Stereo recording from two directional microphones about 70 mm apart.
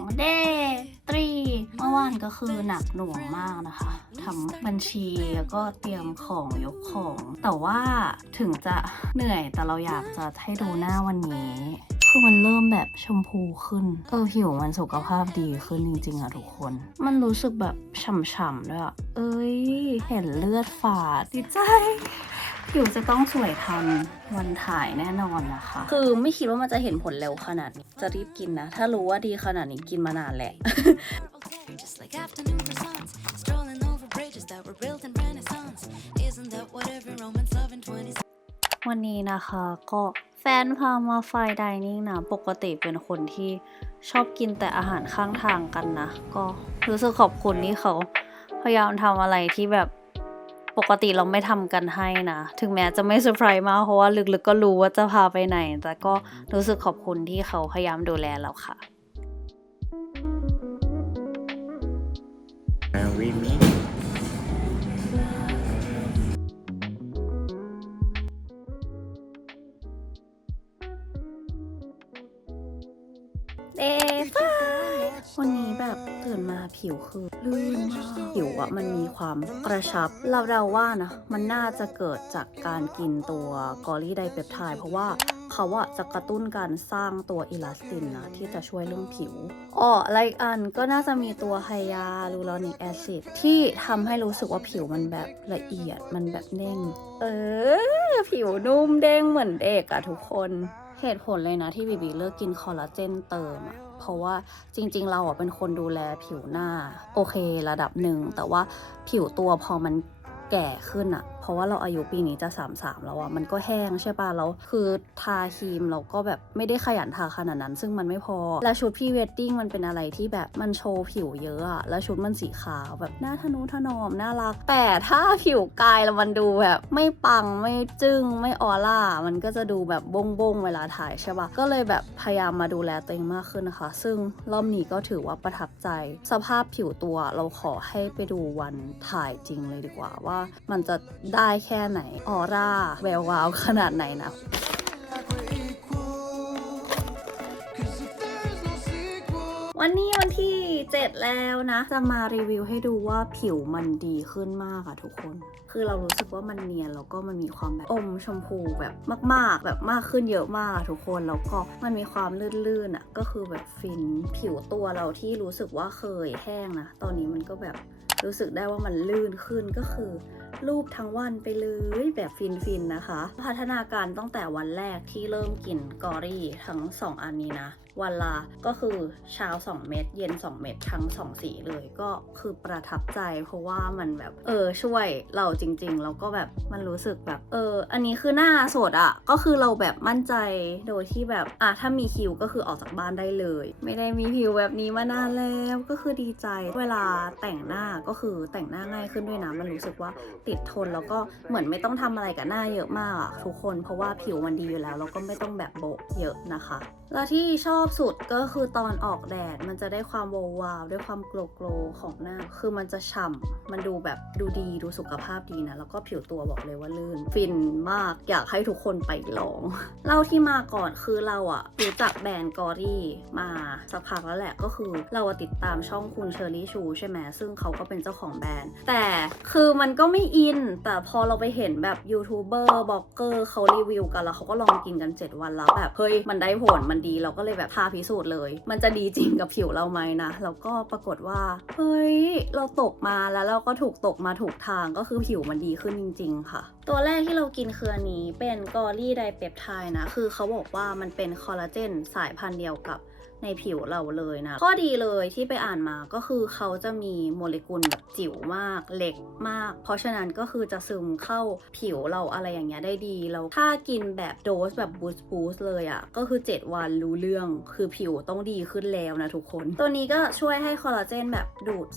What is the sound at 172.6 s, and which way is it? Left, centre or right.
A woman's voice, left.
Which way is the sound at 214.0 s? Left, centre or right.
Left.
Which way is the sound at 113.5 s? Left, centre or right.
Left.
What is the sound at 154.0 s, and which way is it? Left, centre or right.
Speech, left.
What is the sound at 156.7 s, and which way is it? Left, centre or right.
Speech, left.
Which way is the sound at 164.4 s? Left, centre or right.
Left.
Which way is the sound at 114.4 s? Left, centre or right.
Left.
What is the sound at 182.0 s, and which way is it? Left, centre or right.
A woman's voice, left.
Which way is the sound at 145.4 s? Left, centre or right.
Centre.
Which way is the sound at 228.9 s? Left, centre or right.
Left.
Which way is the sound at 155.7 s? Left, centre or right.
Left.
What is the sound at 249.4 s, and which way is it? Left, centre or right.
A woman's voice, centre.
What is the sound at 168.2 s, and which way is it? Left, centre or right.
A woman's voice, left.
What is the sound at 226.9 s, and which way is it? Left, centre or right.
Speech, left.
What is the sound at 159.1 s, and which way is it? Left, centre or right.
Speech, left.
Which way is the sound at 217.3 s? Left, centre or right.
Left.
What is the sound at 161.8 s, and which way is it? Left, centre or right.
A woman's voice, left.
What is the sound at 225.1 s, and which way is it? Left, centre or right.
Speech, left.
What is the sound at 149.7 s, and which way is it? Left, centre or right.
Music, left.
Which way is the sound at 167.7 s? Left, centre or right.
Centre.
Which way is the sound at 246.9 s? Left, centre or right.
Centre.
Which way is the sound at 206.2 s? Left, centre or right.
Left.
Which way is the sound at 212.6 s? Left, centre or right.
Left.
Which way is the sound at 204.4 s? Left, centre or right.
Left.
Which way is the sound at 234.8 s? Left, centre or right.
Left.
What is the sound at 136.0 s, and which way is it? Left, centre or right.
Speech, left.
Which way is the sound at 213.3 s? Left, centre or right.
Centre.